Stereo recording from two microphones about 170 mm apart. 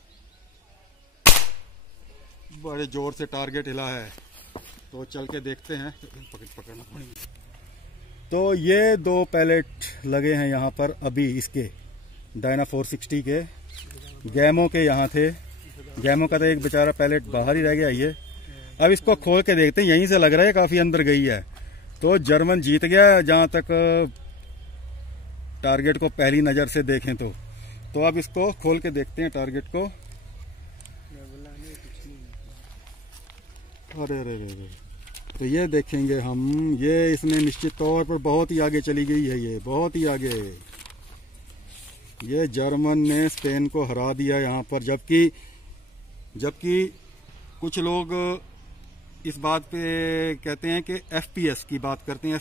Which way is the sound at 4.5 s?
25° left (ahead or behind).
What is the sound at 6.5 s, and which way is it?
Speech, 10° left (ahead or behind).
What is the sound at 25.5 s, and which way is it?
Speech, 80° left.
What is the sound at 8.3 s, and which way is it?
Speech, 55° left (ahead or behind).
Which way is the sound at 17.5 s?
65° left (ahead or behind).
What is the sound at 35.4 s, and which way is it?
Speech, 55° left (ahead or behind).